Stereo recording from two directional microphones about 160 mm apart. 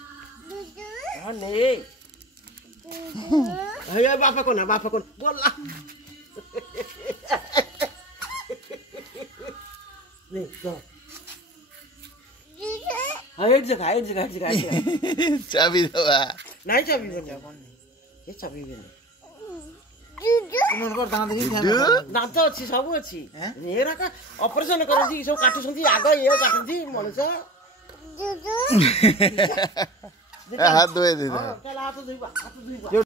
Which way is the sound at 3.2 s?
30° left (ahead or behind).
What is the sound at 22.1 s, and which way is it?
Speech, 65° left (ahead or behind).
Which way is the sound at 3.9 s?
50° left (ahead or behind).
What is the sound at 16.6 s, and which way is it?
Speech, 75° left (ahead or behind).